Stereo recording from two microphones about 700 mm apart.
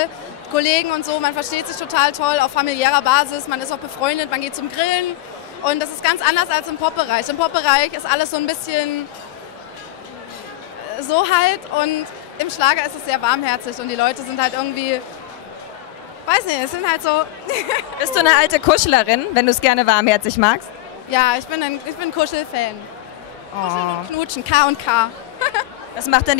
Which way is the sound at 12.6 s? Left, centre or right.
Left.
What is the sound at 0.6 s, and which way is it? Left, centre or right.
Speech, left.